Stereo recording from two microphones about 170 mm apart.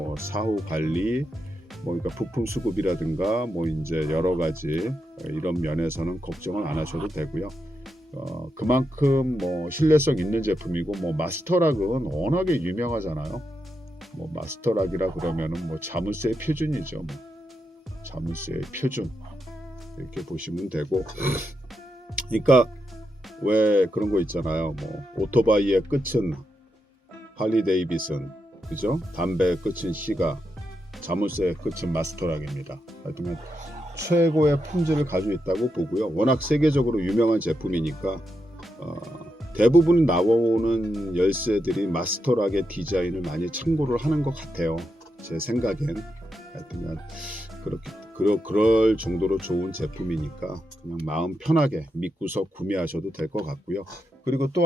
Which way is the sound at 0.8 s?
10° right (ahead or behind).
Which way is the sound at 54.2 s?
15° right (ahead or behind).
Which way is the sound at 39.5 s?
10° right (ahead or behind).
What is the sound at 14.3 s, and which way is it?
Speech, 15° right (ahead or behind).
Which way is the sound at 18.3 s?
15° right (ahead or behind).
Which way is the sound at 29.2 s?
5° right (ahead or behind).